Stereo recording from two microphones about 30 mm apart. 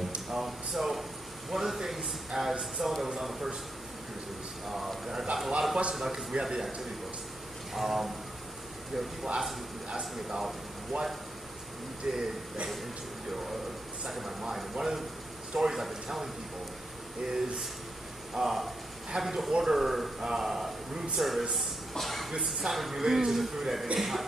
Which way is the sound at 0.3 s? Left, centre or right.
Centre.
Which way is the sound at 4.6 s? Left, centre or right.
Centre.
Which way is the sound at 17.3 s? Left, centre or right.
Centre.